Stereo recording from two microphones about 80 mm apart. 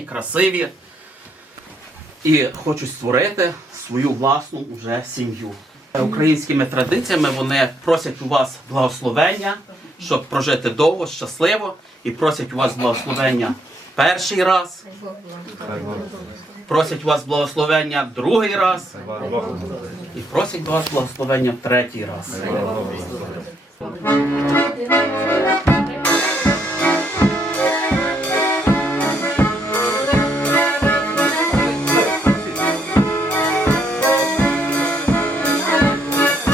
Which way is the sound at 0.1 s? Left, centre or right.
Centre.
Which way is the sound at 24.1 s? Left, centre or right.
Left.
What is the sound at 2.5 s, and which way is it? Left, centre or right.
Speech, right.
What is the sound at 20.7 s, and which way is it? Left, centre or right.
Speech, left.